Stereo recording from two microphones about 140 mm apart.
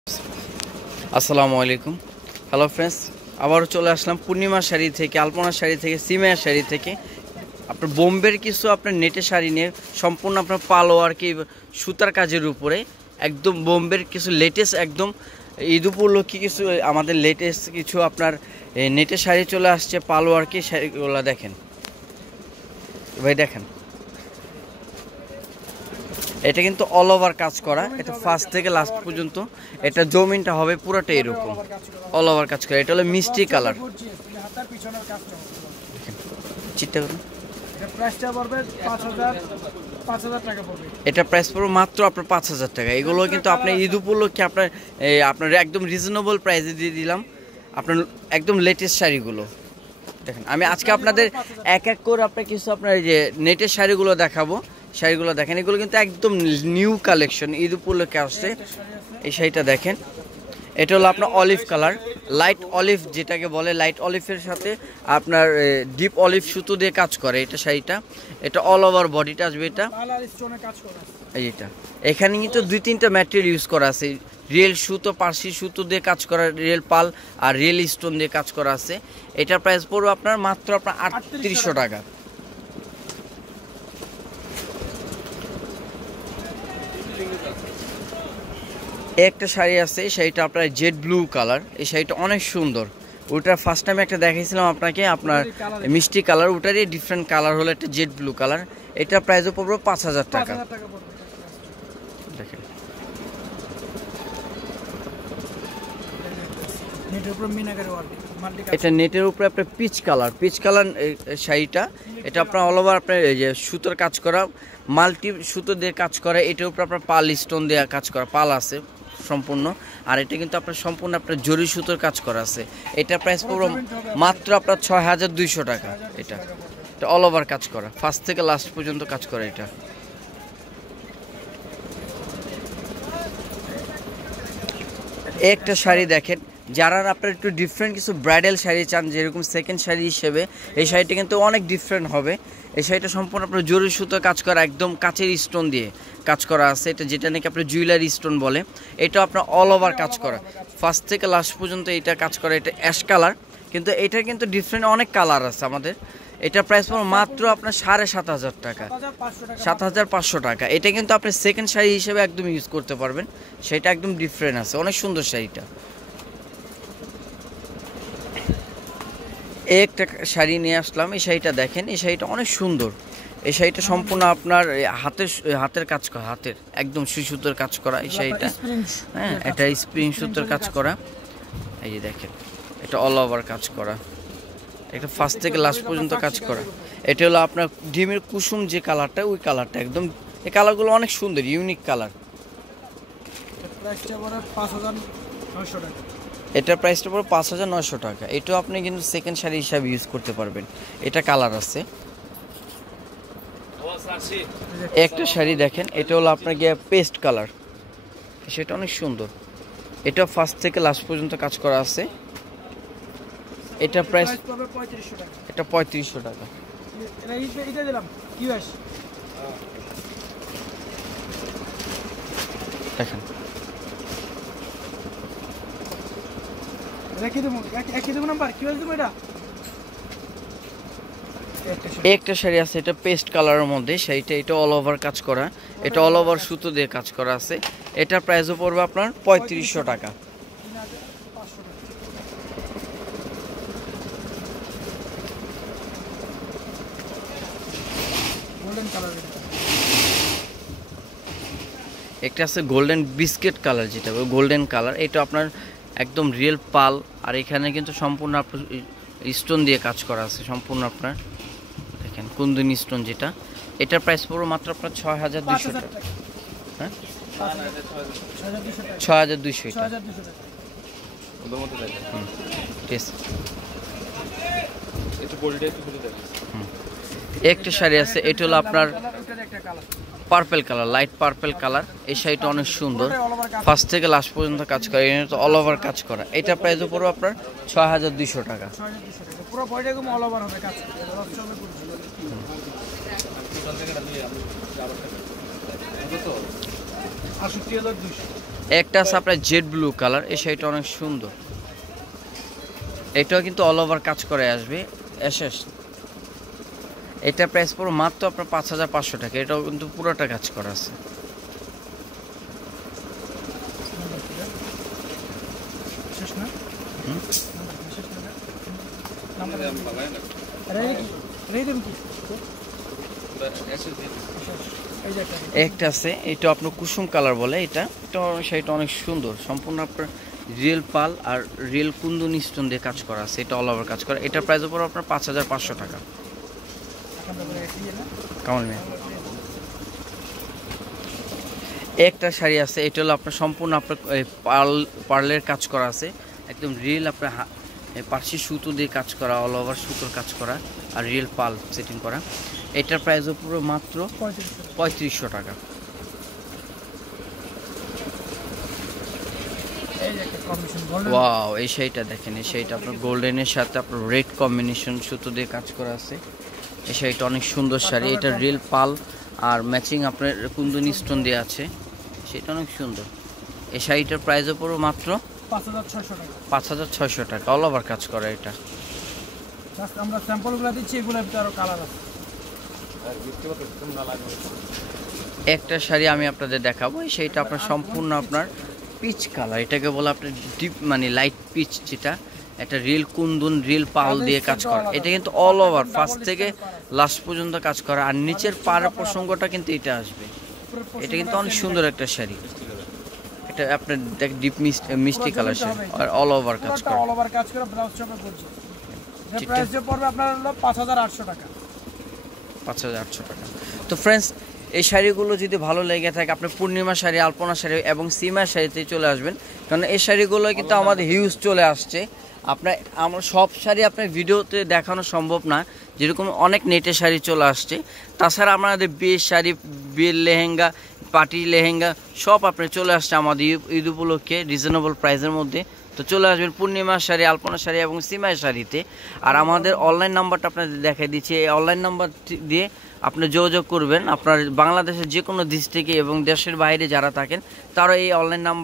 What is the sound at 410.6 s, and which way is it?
Speech, 40° left (ahead or behind).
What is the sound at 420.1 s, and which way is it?
A man's voice, centre (ahead or behind).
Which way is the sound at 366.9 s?
5° left (ahead or behind).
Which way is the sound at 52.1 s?
30° left (ahead or behind).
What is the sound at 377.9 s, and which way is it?
Speech, 10° right (ahead or behind).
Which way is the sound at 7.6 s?
15° right (ahead or behind).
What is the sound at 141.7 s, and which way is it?
Speech, 15° left (ahead or behind).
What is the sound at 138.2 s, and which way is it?
Speech, 10° left (ahead or behind).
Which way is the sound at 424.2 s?
10° left (ahead or behind).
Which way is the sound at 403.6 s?
Centre (ahead or behind).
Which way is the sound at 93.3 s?
15° left (ahead or behind).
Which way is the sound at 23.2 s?
10° left (ahead or behind).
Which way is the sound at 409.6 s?
20° left (ahead or behind).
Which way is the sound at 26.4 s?
10° left (ahead or behind).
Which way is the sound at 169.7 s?
10° left (ahead or behind).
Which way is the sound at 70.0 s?
60° left (ahead or behind).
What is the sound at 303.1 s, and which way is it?
Speech, 5° right (ahead or behind).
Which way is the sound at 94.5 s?
10° left (ahead or behind).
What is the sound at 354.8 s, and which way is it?
Speech, 10° right (ahead or behind).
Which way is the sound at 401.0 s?
5° right (ahead or behind).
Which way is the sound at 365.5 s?
20° left (ahead or behind).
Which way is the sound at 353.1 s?
20° right (ahead or behind).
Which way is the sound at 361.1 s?
5° left (ahead or behind).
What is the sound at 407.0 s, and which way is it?
Speech, 35° left (ahead or behind).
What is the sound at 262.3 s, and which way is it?
Speech, centre (ahead or behind).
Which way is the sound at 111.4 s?
5° right (ahead or behind).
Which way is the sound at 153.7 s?
15° left (ahead or behind).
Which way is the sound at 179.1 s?
10° left (ahead or behind).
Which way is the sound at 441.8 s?
40° right (ahead or behind).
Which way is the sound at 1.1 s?
5° left (ahead or behind).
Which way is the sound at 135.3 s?
10° left (ahead or behind).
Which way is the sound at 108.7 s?
10° right (ahead or behind).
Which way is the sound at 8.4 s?
10° left (ahead or behind).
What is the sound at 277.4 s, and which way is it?
Speech, 5° left (ahead or behind).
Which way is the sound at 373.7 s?
Centre (ahead or behind).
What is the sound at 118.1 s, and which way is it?
Speech, centre (ahead or behind).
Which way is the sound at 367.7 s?
30° left (ahead or behind).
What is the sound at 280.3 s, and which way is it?
Speech, 5° left (ahead or behind).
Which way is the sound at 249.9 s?
65° left (ahead or behind).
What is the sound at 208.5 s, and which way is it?
Speech, 10° left (ahead or behind).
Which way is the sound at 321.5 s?
45° left (ahead or behind).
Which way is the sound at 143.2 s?
5° left (ahead or behind).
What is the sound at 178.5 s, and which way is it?
Speech, 25° left (ahead or behind).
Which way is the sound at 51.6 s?
15° left (ahead or behind).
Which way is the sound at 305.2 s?
45° left (ahead or behind).